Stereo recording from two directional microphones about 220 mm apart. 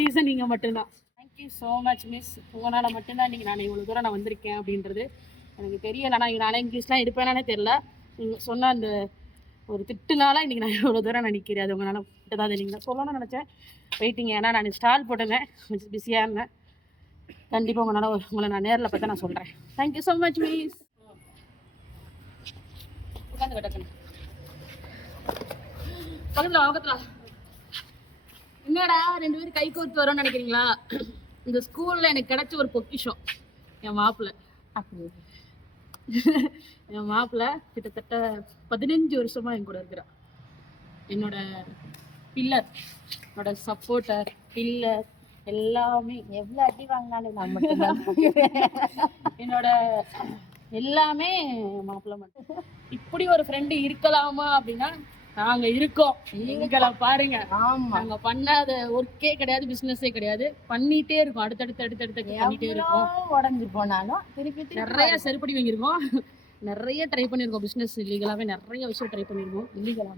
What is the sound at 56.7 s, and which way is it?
A woman's voice, 10° right (ahead or behind).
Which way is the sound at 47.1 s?
25° left (ahead or behind).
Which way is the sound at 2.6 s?
30° left (ahead or behind).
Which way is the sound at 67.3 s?
Centre (ahead or behind).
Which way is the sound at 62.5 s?
20° left (ahead or behind).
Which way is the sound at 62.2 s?
35° left (ahead or behind).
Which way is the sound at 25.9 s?
20° left (ahead or behind).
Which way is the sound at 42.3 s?
25° left (ahead or behind).